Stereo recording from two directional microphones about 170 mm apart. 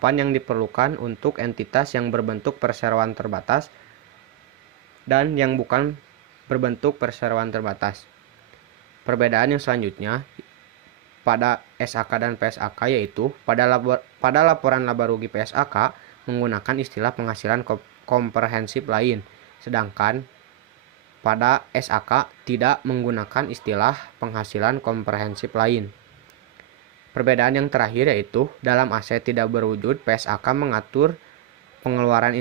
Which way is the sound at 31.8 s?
35° right (ahead or behind).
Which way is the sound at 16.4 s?
45° right (ahead or behind).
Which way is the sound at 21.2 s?
40° right (ahead or behind).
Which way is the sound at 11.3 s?
40° right (ahead or behind).